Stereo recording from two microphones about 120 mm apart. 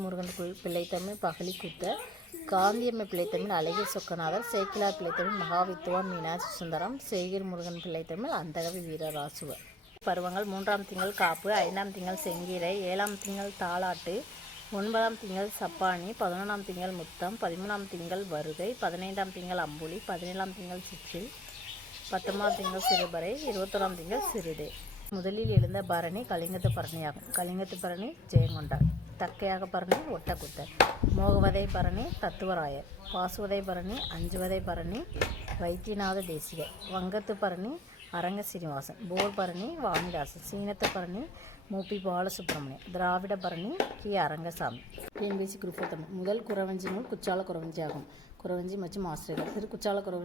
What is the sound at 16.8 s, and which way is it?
Speech, 15° right (ahead or behind).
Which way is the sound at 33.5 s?
20° right (ahead or behind).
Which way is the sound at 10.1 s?
15° right (ahead or behind).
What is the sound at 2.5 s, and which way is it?
A child's voice, 35° right (ahead or behind).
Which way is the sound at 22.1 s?
15° right (ahead or behind).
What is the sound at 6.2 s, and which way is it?
A child's voice, 30° right (ahead or behind).